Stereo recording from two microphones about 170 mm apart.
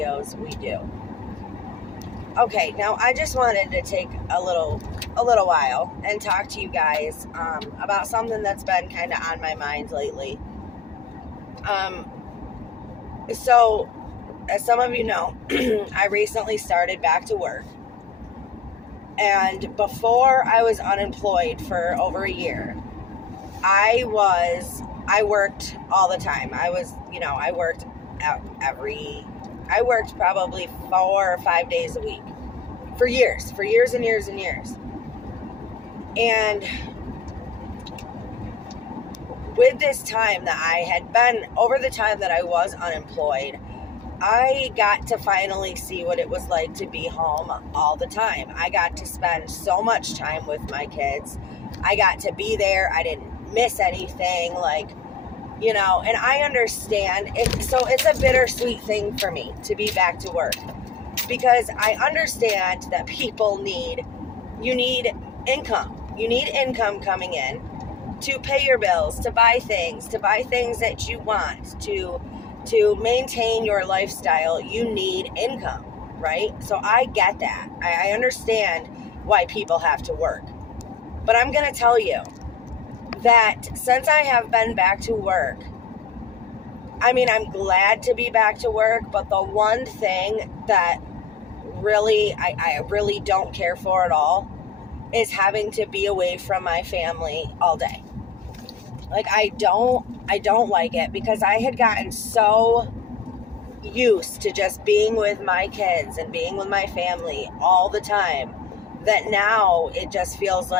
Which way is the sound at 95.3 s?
15° right (ahead or behind).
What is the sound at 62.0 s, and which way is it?
Speech, 15° right (ahead or behind).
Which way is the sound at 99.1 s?
15° right (ahead or behind).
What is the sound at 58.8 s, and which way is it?
Speech, 10° right (ahead or behind).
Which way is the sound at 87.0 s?
15° right (ahead or behind).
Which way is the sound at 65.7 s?
15° right (ahead or behind).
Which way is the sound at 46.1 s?
15° right (ahead or behind).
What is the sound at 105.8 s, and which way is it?
Speech, 15° right (ahead or behind).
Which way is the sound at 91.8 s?
15° right (ahead or behind).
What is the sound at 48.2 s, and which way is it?
Speech, 15° right (ahead or behind).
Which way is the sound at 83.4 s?
15° right (ahead or behind).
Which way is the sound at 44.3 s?
15° right (ahead or behind).